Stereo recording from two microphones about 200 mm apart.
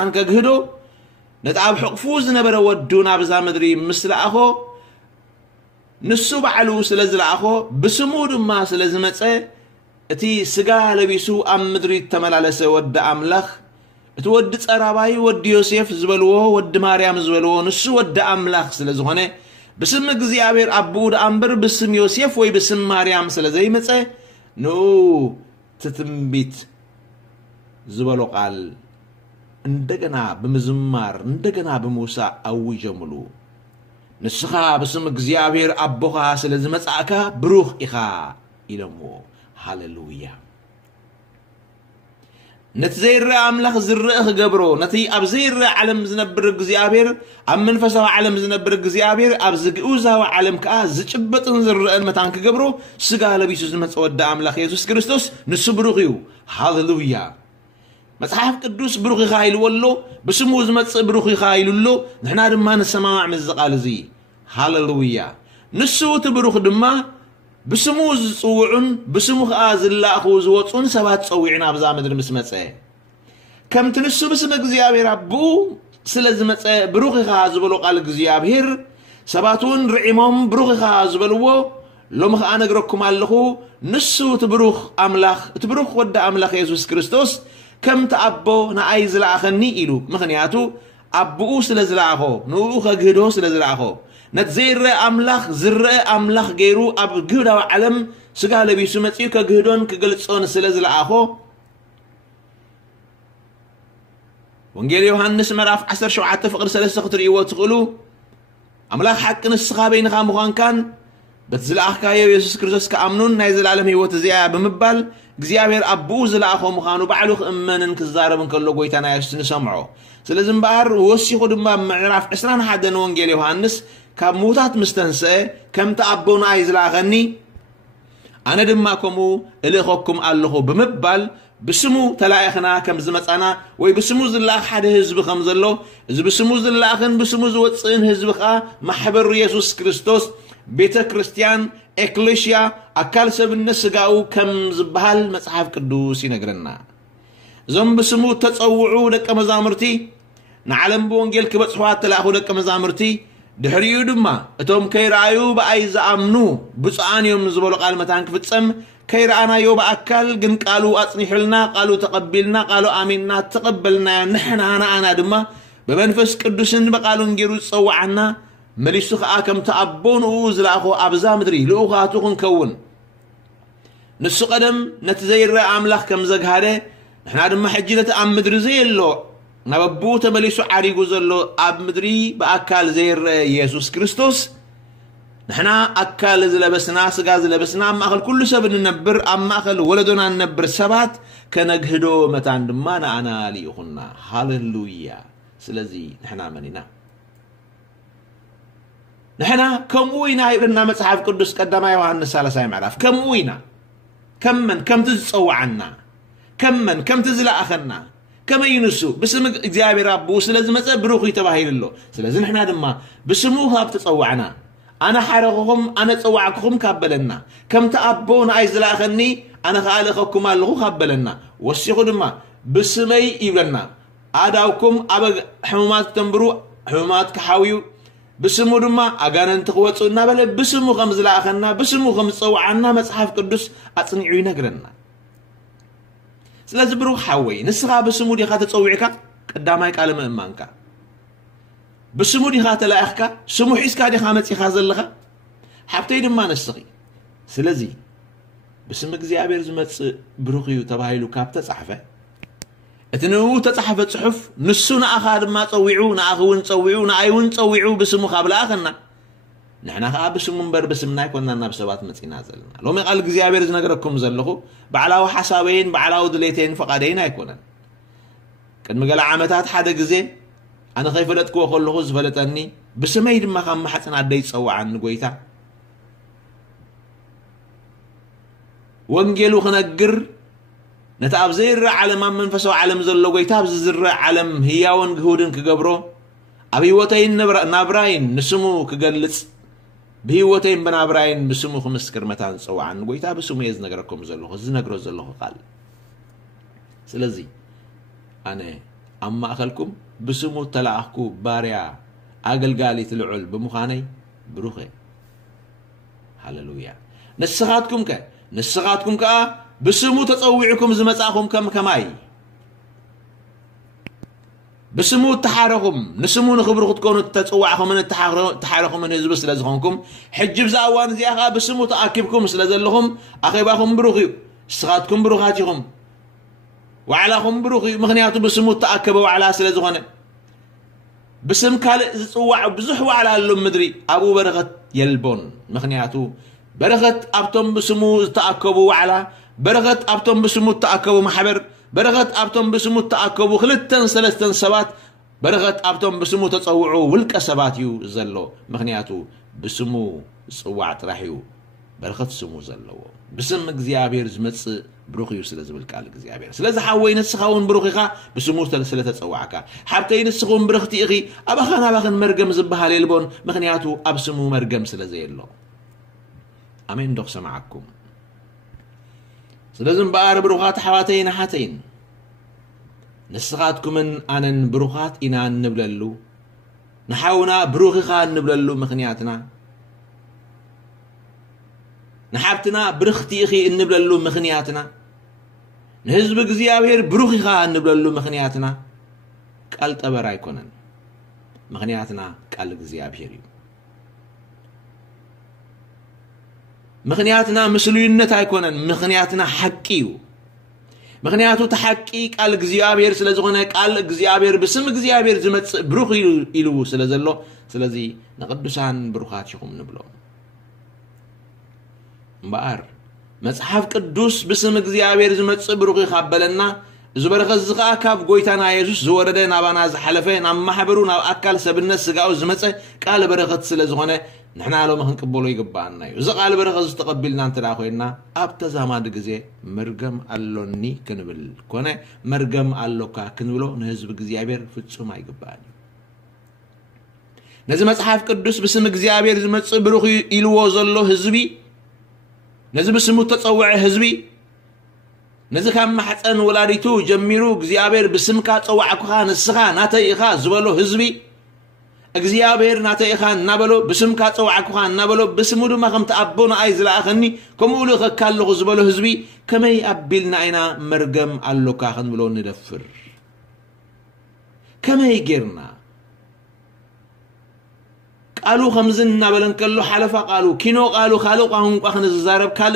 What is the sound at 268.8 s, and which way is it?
Speech, 30° right (ahead or behind).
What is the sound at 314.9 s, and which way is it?
A man's voice, 30° right (ahead or behind).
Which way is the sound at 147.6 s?
30° right (ahead or behind).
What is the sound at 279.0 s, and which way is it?
A man's voice, 35° right (ahead or behind).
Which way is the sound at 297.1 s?
35° right (ahead or behind).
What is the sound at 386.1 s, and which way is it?
A man's voice, 35° right (ahead or behind).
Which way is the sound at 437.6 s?
35° right (ahead or behind).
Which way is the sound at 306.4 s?
35° right (ahead or behind).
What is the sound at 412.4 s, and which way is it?
A man's voice, 35° right (ahead or behind).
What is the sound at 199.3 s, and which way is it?
A man's voice, 35° right (ahead or behind).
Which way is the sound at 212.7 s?
35° right (ahead or behind).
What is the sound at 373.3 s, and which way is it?
Speech, 35° right (ahead or behind).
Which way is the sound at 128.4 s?
30° right (ahead or behind).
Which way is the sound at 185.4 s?
25° right (ahead or behind).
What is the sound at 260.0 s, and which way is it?
Speech, 35° right (ahead or behind).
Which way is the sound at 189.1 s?
25° right (ahead or behind).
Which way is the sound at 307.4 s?
35° right (ahead or behind).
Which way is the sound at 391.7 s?
35° right (ahead or behind).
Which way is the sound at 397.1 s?
35° right (ahead or behind).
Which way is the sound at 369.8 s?
35° right (ahead or behind).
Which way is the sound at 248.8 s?
35° right (ahead or behind).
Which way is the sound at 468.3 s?
35° right (ahead or behind).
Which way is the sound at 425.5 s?
35° right (ahead or behind).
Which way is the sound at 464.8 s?
30° right (ahead or behind).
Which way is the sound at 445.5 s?
35° right (ahead or behind).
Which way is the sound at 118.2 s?
30° right (ahead or behind).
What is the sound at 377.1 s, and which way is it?
Speech, 35° right (ahead or behind).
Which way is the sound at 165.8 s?
35° right (ahead or behind).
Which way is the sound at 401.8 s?
30° right (ahead or behind).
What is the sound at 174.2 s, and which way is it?
A man's voice, 30° right (ahead or behind).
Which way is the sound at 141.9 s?
35° right (ahead or behind).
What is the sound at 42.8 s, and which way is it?
A man's voice, 35° right (ahead or behind).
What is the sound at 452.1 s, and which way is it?
A man's voice, 35° right (ahead or behind).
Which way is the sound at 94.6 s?
30° right (ahead or behind).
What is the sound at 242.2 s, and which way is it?
Speech, 30° right (ahead or behind).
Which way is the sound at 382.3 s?
35° right (ahead or behind).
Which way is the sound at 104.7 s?
30° right (ahead or behind).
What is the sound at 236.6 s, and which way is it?
Speech, 35° right (ahead or behind).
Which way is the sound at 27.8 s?
30° right (ahead or behind).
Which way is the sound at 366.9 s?
30° right (ahead or behind).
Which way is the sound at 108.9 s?
30° right (ahead or behind).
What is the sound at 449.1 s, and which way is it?
A man's voice, 30° right (ahead or behind).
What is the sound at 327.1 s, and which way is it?
A man's voice, 35° right (ahead or behind).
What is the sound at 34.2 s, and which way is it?
A man's voice, 30° right (ahead or behind).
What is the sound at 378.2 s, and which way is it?
A man's voice, 25° right (ahead or behind).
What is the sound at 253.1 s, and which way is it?
Speech, 30° right (ahead or behind).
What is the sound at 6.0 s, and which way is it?
A man's voice, 25° right (ahead or behind).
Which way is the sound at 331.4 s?
30° right (ahead or behind).